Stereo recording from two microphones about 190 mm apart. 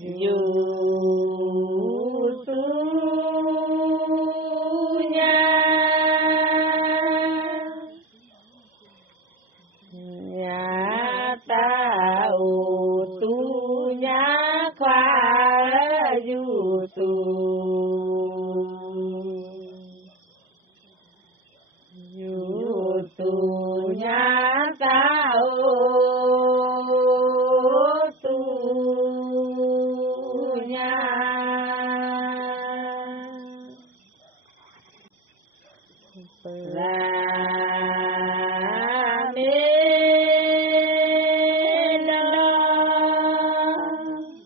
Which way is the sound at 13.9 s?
25° right (ahead or behind).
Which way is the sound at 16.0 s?
30° right (ahead or behind).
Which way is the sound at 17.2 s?
40° right (ahead or behind).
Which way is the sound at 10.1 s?
25° right (ahead or behind).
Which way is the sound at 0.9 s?
50° right (ahead or behind).